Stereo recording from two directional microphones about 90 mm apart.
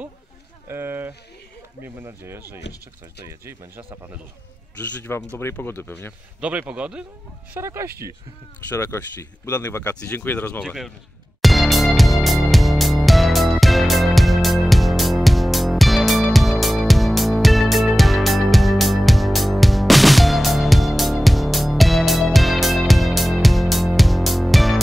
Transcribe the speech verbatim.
E, miejmy nadzieję, że jeszcze ktoś dojedzie i będzie nas naprawdę dużo. Życzyć Wam dobrej pogody pewnie. Dobrej pogody? Szerokości. Szerokości. Udanych wakacji. Dziękuję za rozmowę. Dziękuję również.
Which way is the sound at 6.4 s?
15° right (ahead or behind).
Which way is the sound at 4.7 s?
20° left (ahead or behind).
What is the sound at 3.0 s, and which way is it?
Speech, 40° right (ahead or behind).